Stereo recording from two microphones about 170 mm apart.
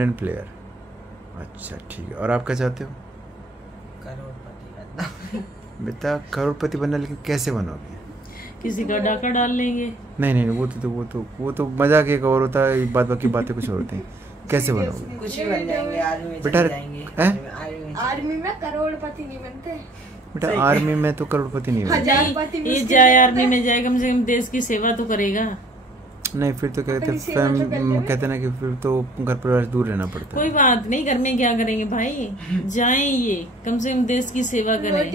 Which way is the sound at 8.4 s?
50° left (ahead or behind).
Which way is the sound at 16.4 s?
10° right (ahead or behind).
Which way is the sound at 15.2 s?
10° left (ahead or behind).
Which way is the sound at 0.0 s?
10° right (ahead or behind).